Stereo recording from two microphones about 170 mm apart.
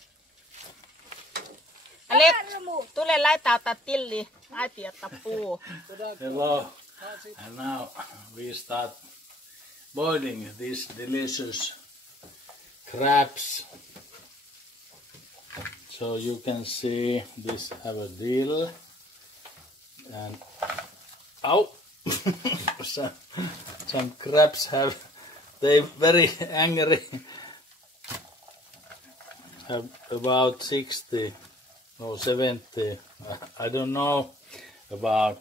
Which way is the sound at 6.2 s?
20° right (ahead or behind).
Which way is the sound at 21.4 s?
25° left (ahead or behind).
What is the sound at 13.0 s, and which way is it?
Speech, 45° left (ahead or behind).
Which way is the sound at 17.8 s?
25° left (ahead or behind).